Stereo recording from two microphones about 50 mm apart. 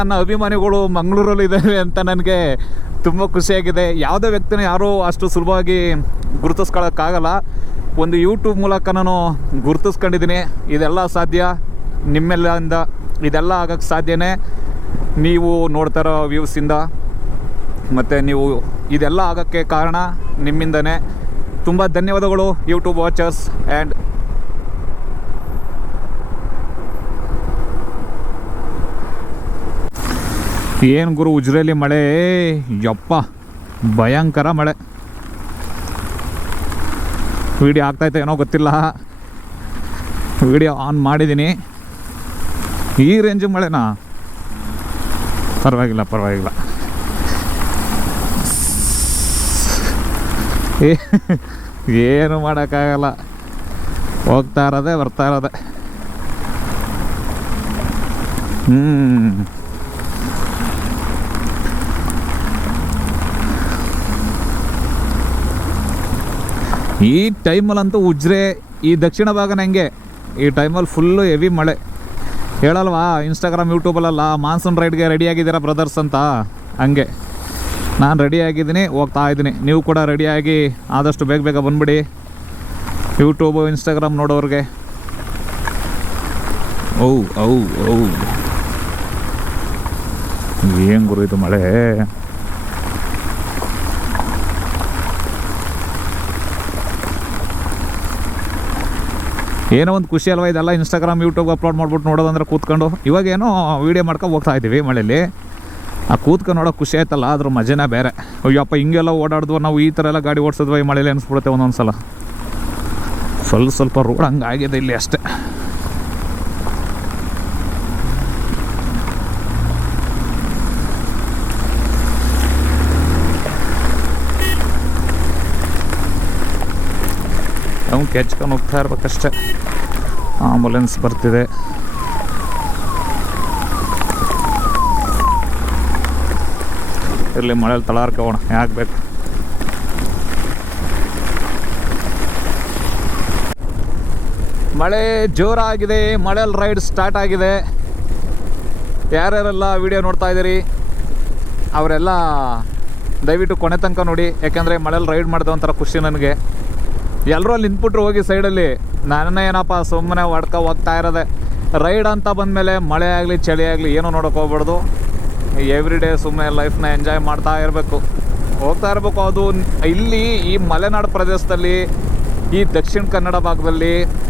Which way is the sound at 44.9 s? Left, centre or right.
Left.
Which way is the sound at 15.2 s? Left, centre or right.
Centre.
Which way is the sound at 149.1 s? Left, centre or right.
Centre.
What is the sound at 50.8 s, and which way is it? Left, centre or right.
Speech, centre.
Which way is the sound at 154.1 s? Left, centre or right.
Centre.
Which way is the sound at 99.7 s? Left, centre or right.
Centre.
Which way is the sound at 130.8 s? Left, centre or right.
Centre.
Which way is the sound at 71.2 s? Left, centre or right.
Right.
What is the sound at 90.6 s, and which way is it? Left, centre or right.
Speech, left.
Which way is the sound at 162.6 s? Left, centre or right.
Centre.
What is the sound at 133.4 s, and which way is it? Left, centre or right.
Vehicle, left.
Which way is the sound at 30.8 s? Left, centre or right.
Centre.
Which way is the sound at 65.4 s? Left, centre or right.
Left.